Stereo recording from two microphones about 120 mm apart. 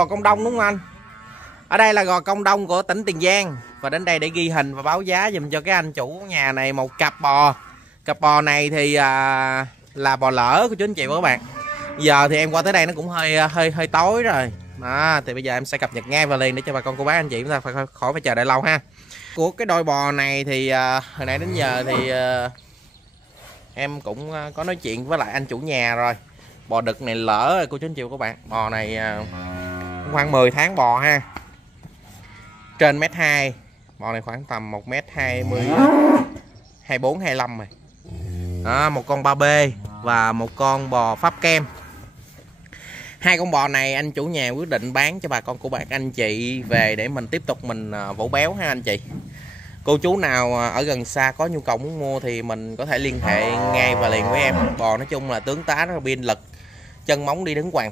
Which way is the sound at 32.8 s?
Centre (ahead or behind).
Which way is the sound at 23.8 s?
Centre (ahead or behind).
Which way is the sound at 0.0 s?
5° right (ahead or behind).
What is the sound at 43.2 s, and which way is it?
A man's voice, 5° left (ahead or behind).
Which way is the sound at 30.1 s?
10° left (ahead or behind).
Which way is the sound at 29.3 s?
45° right (ahead or behind).